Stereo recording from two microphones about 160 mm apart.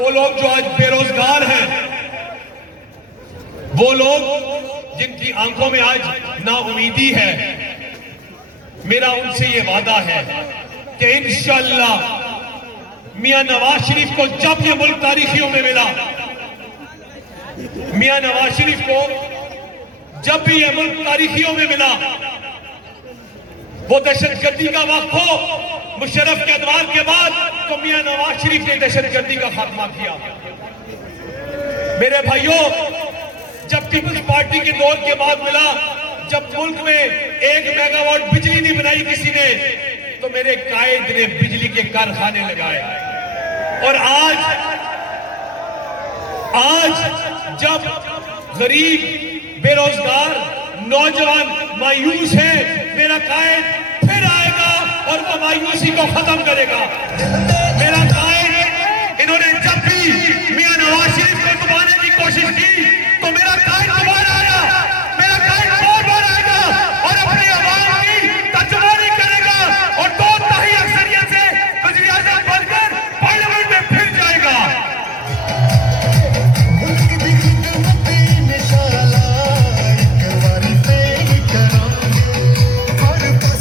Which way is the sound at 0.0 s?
55° right (ahead or behind).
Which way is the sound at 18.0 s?
55° right (ahead or behind).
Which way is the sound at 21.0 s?
55° right (ahead or behind).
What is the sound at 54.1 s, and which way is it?
Speech, 55° right (ahead or behind).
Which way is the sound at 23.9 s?
55° right (ahead or behind).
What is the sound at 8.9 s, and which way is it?
A man's voice, 55° right (ahead or behind).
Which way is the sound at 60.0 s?
55° right (ahead or behind).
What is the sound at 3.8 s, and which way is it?
A man's voice, 60° right (ahead or behind).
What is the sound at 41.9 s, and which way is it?
A man's voice, 60° right (ahead or behind).